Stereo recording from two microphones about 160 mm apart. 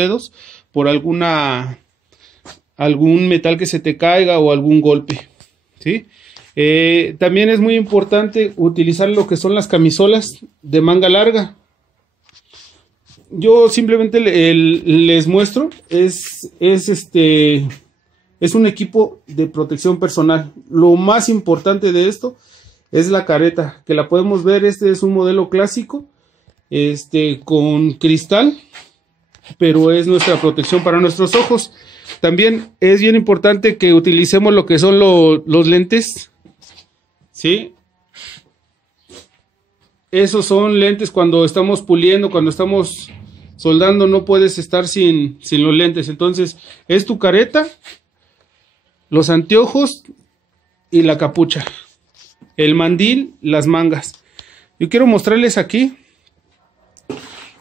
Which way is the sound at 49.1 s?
15° left (ahead or behind).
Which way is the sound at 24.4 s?
20° left (ahead or behind).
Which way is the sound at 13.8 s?
5° left (ahead or behind).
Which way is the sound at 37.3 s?
5° left (ahead or behind).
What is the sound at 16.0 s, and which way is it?
Speech, 30° left (ahead or behind).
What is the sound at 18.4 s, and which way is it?
Speech, 35° left (ahead or behind).